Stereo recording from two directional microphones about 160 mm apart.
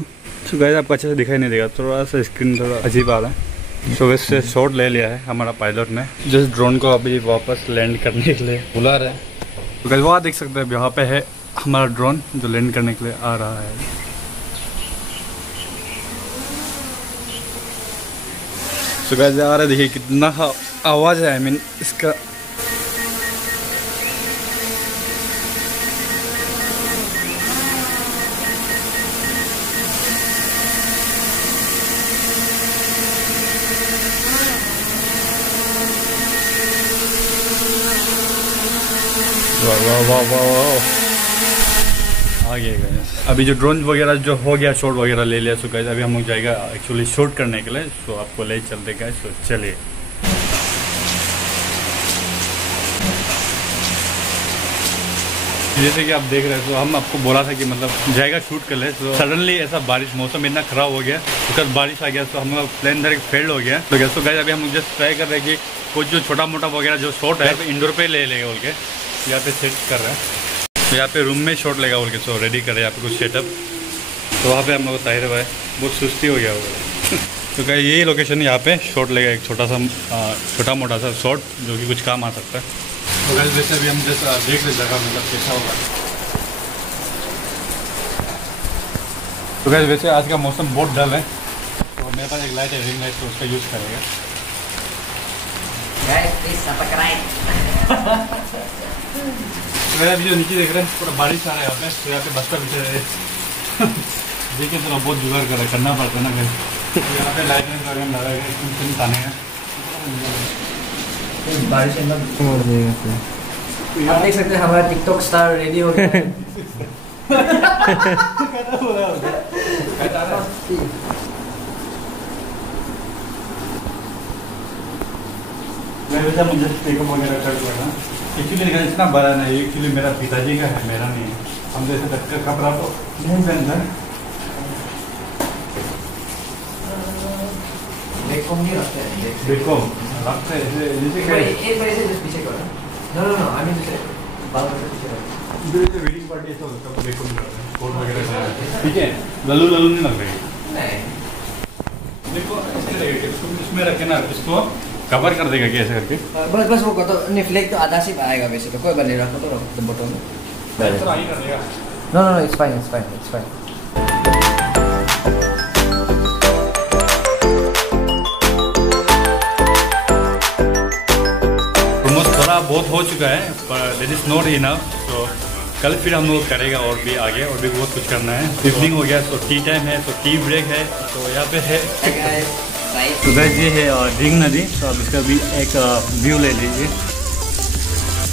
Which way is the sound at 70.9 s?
5° left (ahead or behind).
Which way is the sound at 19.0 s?
5° left (ahead or behind).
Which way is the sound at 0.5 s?
10° right (ahead or behind).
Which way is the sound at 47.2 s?
5° left (ahead or behind).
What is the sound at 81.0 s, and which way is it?
Speech, 10° right (ahead or behind).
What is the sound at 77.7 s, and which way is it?
Speech, centre (ahead or behind).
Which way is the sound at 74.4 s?
5° right (ahead or behind).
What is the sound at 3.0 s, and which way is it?
Speech, 5° right (ahead or behind).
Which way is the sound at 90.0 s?
30° left (ahead or behind).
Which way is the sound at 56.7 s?
10° left (ahead or behind).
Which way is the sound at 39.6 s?
10° left (ahead or behind).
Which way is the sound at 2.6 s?
20° right (ahead or behind).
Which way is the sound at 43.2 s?
5° left (ahead or behind).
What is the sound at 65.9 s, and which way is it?
Speech, 5° left (ahead or behind).